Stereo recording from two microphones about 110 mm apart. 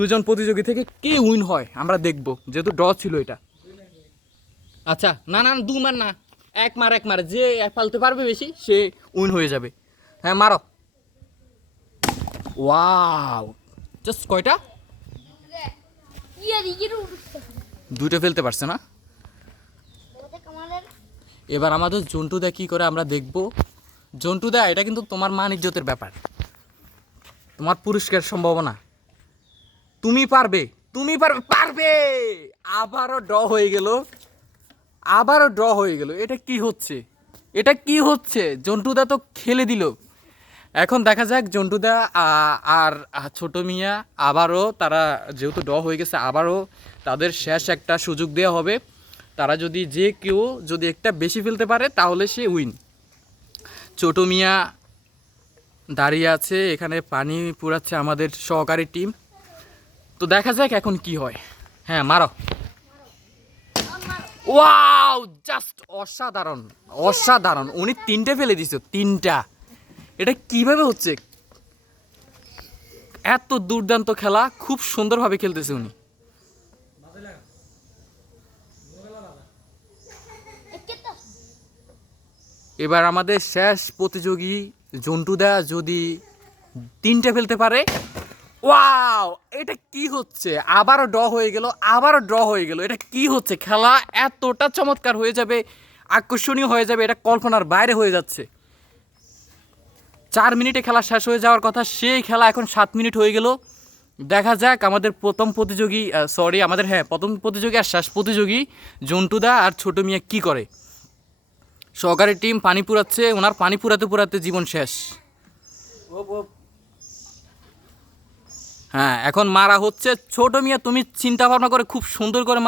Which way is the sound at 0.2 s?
20° left (ahead or behind).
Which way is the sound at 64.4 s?
10° left (ahead or behind).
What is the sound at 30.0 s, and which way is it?
Speech, 30° left (ahead or behind).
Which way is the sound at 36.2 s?
15° left (ahead or behind).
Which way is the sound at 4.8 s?
80° left.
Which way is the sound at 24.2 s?
60° left (ahead or behind).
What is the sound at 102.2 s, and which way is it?
Speech, 5° left (ahead or behind).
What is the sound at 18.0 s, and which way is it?
Speech, 30° left (ahead or behind).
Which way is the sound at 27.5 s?
35° left (ahead or behind).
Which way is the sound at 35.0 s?
30° left (ahead or behind).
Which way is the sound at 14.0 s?
85° left.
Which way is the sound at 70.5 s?
25° left (ahead or behind).